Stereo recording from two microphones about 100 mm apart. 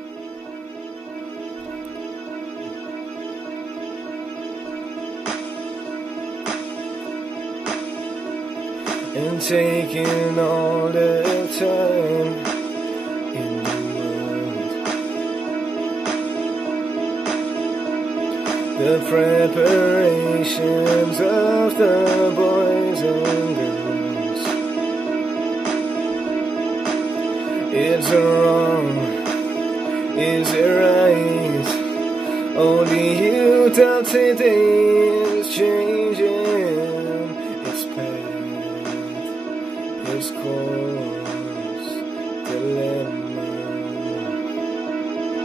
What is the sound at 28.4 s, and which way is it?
Music, 15° left (ahead or behind).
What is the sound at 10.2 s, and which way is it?
Music, 15° left (ahead or behind).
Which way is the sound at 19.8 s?
15° left (ahead or behind).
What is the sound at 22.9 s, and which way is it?
Music, 5° right (ahead or behind).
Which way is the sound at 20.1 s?
Centre (ahead or behind).